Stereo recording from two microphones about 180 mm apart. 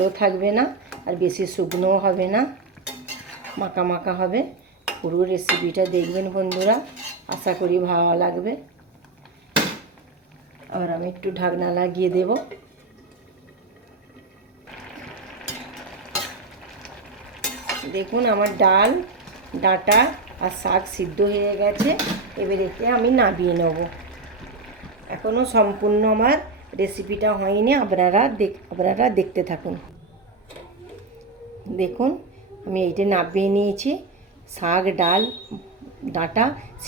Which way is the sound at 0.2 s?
60° right (ahead or behind).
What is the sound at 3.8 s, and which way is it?
Speech, 55° right (ahead or behind).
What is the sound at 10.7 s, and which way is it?
Speech, 55° right (ahead or behind).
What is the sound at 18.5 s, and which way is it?
Speech, 70° right (ahead or behind).